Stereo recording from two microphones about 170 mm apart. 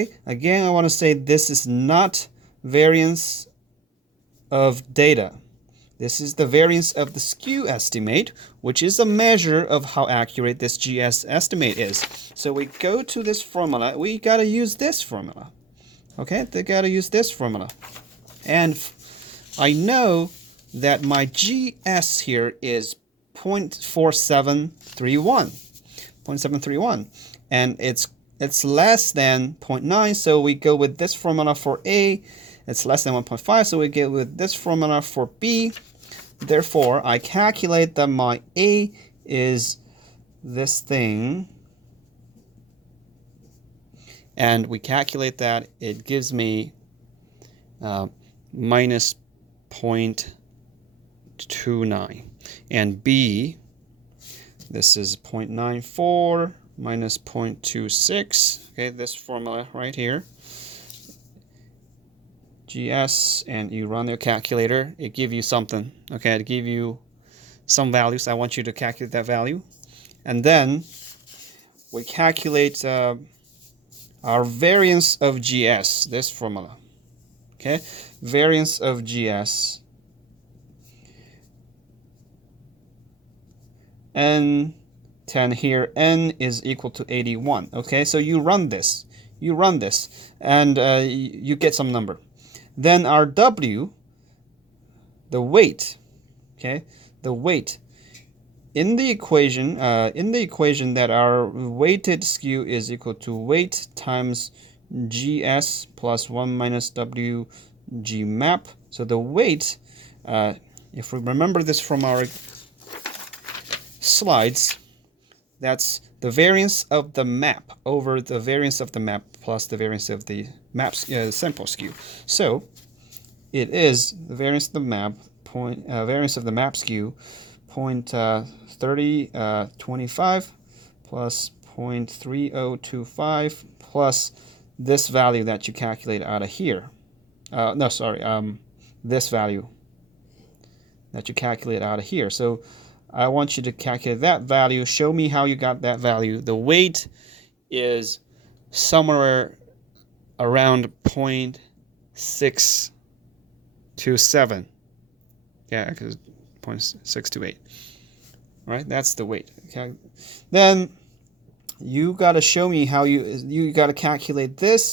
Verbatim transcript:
Again, I want to say this is not variance of data. This is the variance of the skew estimate, which is a measure of how accurate this G S estimate is. So we go to this formula. We got to use this formula. Okay, they got to use this formula. And I know that my G S here is zero point four seven three one. zero point seven three one. And it's it's less than zero point nine, so we go with this formula for A. It's less than one point five, so we go with this formula for B. Therefore, I calculate that my A is this thing. And we calculate that. It gives me uh, minus zero point two nine. And B, this is zero point nine four minus zero point two six. Okay, this formula right here. G S, and you run your calculator, it gives you something. Okay, it gives you some values. I want you to calculate that value. And then we calculate uh, our variance of G S, this formula. Okay, variance of G S. N ten here, N is equal to eighty-one. Okay, so you run this. You run this, and uh, you get some number. Then our W, the weight, okay, the weight in the equation, uh, in the equation that our weighted skew is equal to weight times G S plus one minus W G map. So the weight, uh, if we remember this from our slides, that's the variance of the map over the variance of the map plus the variance of the map's uh, sample skew. So it is the variance of the map point uh, variance of the map skew point uh, thirty uh, twenty-five plus point three zero two five plus this value that you calculate out of here. Uh, no, sorry, um, this value that you calculate out of here. So I want you to calculate that value. Show me how you got that value. The weight is somewhere around zero point six two seven. Yeah, because zero point six two eight. All right, that's the weight. Okay. Then you got to show me how you you got to calculate this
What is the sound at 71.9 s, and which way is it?
Speech, 35° right (ahead or behind).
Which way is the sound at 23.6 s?
30° right (ahead or behind).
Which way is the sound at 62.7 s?
30° right (ahead or behind).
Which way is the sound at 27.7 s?
35° right (ahead or behind).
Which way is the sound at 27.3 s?
35° right (ahead or behind).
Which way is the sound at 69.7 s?
35° right (ahead or behind).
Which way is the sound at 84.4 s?
20° right (ahead or behind).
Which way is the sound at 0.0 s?
35° right (ahead or behind).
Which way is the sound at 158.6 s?
35° right (ahead or behind).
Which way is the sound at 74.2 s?
35° right (ahead or behind).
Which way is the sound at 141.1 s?
30° right (ahead or behind).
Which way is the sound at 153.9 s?
50° right (ahead or behind).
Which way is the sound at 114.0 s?
35° right (ahead or behind).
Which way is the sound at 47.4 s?
30° right (ahead or behind).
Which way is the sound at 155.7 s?
50° right (ahead or behind).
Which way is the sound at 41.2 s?
20° right (ahead or behind).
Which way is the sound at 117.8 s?
35° right (ahead or behind).